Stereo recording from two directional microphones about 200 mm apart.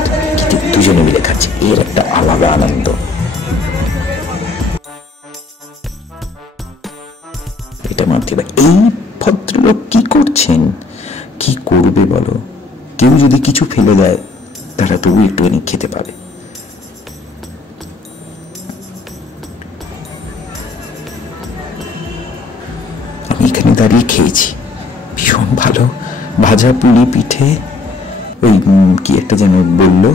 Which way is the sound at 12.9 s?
30° left (ahead or behind).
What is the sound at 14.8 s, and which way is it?
Music, 35° left (ahead or behind).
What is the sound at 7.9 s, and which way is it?
Music, 30° left (ahead or behind).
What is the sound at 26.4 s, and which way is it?
Speech, 40° left (ahead or behind).